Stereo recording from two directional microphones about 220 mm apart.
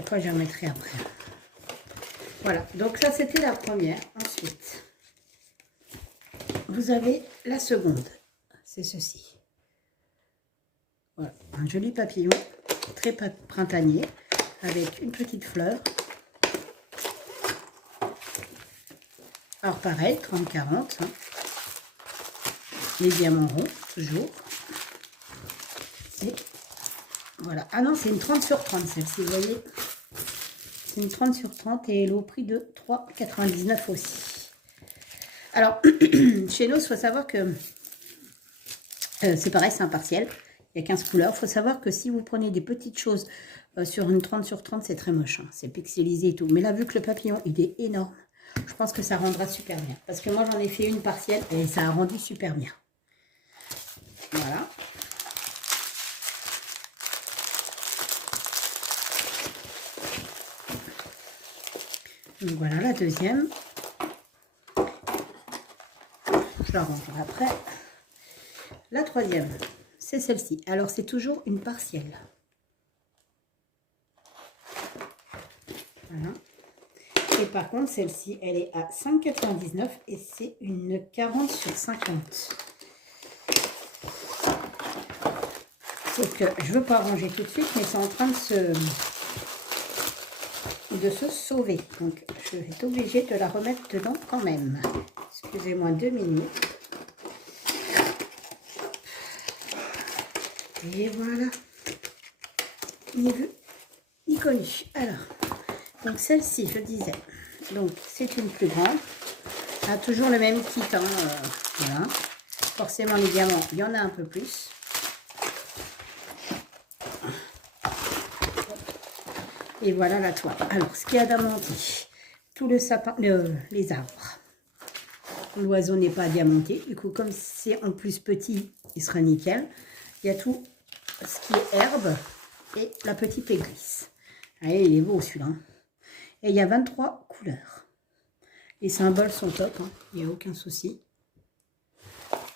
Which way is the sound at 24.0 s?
45° left (ahead or behind).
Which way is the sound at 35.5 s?
50° left (ahead or behind).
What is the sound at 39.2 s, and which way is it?
Speech, 45° left (ahead or behind).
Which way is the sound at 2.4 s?
50° left (ahead or behind).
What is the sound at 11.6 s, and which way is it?
Speech, 45° left (ahead or behind).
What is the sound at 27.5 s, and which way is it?
Speech, 45° left (ahead or behind).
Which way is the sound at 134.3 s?
50° left (ahead or behind).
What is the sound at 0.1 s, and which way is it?
Speech, 45° left (ahead or behind).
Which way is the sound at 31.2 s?
45° left (ahead or behind).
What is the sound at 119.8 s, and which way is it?
Speech, 50° left (ahead or behind).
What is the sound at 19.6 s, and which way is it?
Speech, 45° left (ahead or behind).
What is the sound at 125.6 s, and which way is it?
Speech, 50° left (ahead or behind).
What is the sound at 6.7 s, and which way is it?
Speech, 50° left (ahead or behind).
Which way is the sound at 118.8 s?
Centre (ahead or behind).